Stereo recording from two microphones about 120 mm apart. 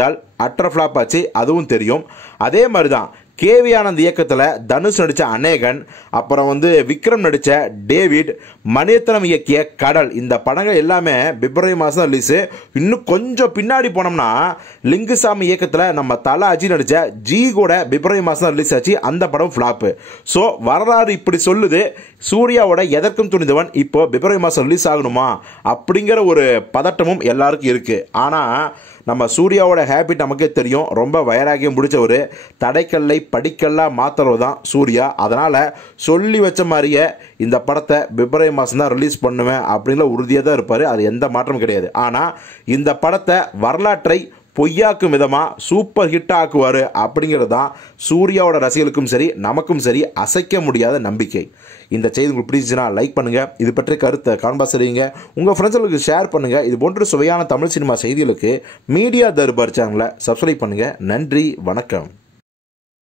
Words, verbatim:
Utter flop ஆச்சு, அதுவும் தெரியும். அதே மாதிரி தான் கேவி ஆனந்த் இயக்கத்தில் தனுஷ் நடித்த அநேகன், அப்புறம் வந்து விக்ரம் நடித்த டேவிட், மணிரத்னம் இயக்கிய கடல், இந்த படங்கள் எல்லாமே பிப்ரவரி மாதம் ரிலீஸு. இன்னும் கொஞ்சம் பின்னாடி போனோம்னா லிங்குசாமி இயக்கத்தில் நம்ம தல அஜி நடித்த ஜி கூட பிப்ரவரி மாதம் ரிலீஸ் ஆச்சு, அந்த படம் ஃப்ளாப்பு. ஸோ வரலாறு இப்படி சொல்லுது. சூர்யாவோட எதற்கும் துணிந்தவன் இப்போ பிப்ரவரி மாதம் ரிலீஸ் ஆகணுமா அப்படிங்கிற ஒரு பதட்டமும் எல்லாருக்கும் இருக்குது. ஆனால் நம்ம சூர்யாவோட ஹேபிட் நமக்கே தெரியும், ரொம்ப வைராகியம் பிடிச்சவர், தடைக்கல்லை படிக்கல்லாம் மாற்றுறது தான் சூர்யா. அதனால் சொல்லி வச்ச மாதிரியே இந்த படத்தை பிப்ரவரி மாதம் தான் ரிலீஸ் பண்ணுவேன் அப்படிங்கிற உறுதியாக தான் இருப்பார், அது எந்த மாற்றமும் கிடையாது. ஆனால் இந்த படத்தை வரலாற்றை பொய்யாக்கும் விதமாக சூப்பர் ஹிட் ஆக்குவார் அப்படிங்கிறது தான் சூர்யாவோட ரசிகர்களுக்கும் சரி நமக்கும் சரி அசைக்க முடியாத நம்பிக்கை. இந்த செய்தி உங்களுக்கு பிடிச்சிச்சுன்னா லைக் பண்ணுங்கள், இது பற்றிய கருத்தை கான்பாஸ் செய்யுங்க, உங்கள் ஃப்ரெண்ட்ஸுகளுக்கு ஷேர் பண்ணுங்கள். இது போன்ற சுவையான தமிழ் சினிமா செய்திகளுக்கு மீடியா தர்பார் சேனலை சப்ஸ்கிரைப் பண்ணுங்கள். நன்றி, வணக்கம்.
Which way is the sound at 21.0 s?
20° left (ahead or behind).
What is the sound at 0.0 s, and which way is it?
Speech, 25° left (ahead or behind).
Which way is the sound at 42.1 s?
30° left (ahead or behind).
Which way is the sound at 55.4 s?
30° left (ahead or behind).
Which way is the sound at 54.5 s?
40° left (ahead or behind).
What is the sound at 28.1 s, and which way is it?
Speech, 20° left (ahead or behind).